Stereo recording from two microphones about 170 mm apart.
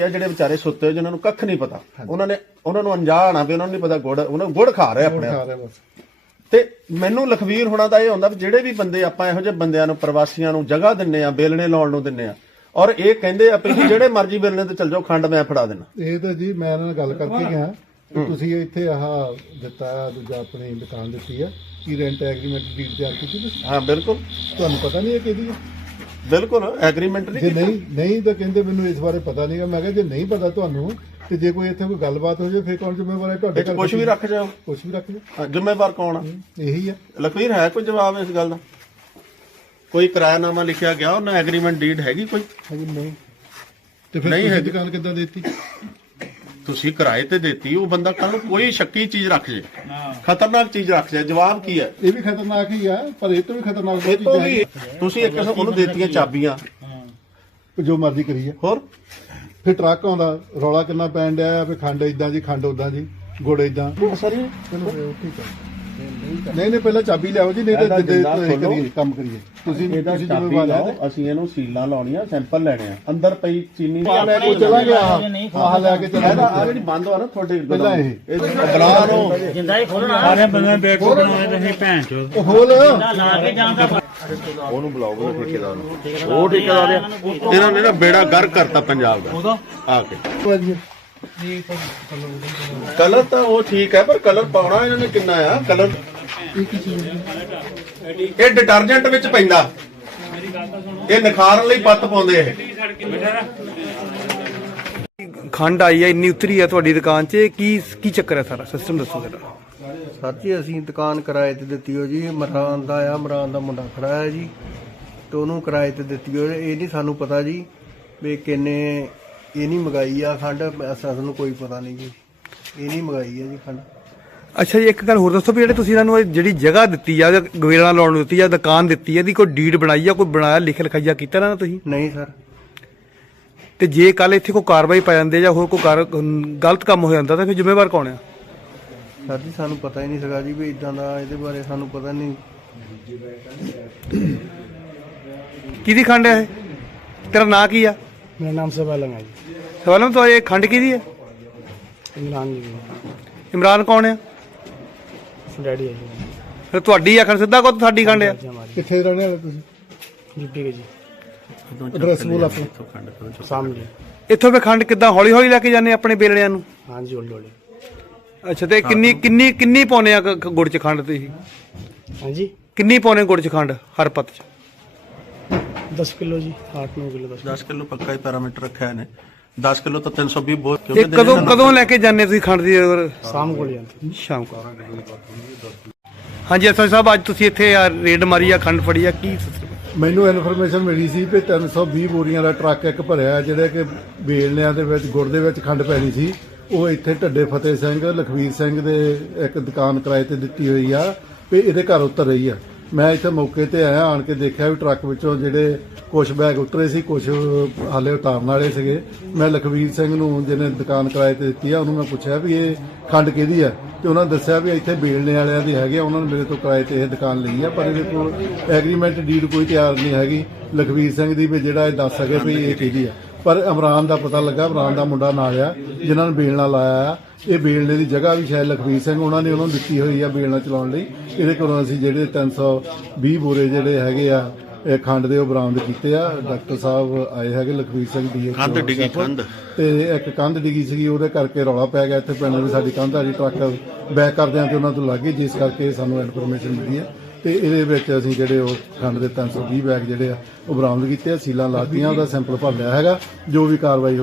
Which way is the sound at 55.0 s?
10° right (ahead or behind).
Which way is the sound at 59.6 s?
50° right (ahead or behind).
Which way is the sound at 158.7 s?
40° left (ahead or behind).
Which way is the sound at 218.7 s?
30° right (ahead or behind).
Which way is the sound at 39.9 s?
45° right (ahead or behind).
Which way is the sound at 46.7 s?
90° right.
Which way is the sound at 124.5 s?
10° right (ahead or behind).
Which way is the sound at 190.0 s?
30° right (ahead or behind).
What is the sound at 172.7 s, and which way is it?
A man's voice, centre (ahead or behind).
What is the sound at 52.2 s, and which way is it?
A man's voice, 80° right.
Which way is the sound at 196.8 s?
30° right (ahead or behind).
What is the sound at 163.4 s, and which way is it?
A man's voice, 10° right (ahead or behind).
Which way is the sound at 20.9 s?
35° right (ahead or behind).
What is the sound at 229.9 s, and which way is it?
A man's voice, 30° right (ahead or behind).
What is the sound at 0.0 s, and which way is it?
A man's voice, 15° right (ahead or behind).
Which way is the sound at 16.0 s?
60° right (ahead or behind).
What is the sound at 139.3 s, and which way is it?
A man's voice, 15° right (ahead or behind).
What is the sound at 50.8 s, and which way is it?
Speech, 55° right (ahead or behind).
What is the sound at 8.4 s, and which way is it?
A man's voice, 25° right (ahead or behind).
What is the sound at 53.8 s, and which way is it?
Speech, 30° right (ahead or behind).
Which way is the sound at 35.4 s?
5° right (ahead or behind).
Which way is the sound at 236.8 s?
30° right (ahead or behind).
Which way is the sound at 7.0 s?
15° right (ahead or behind).